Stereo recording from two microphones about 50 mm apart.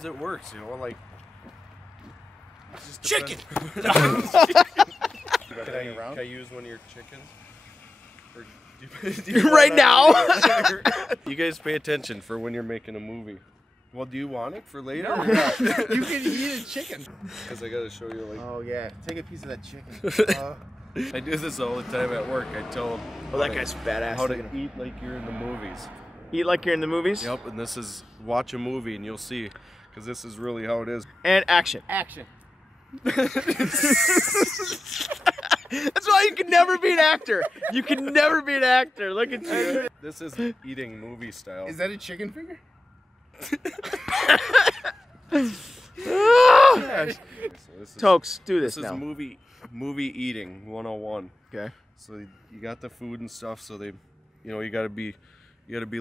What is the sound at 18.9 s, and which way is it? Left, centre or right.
Speech, centre.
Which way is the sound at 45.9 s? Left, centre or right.
Centre.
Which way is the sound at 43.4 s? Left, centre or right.
Centre.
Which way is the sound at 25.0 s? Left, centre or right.
Right.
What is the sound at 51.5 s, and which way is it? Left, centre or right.
A man's voice, centre.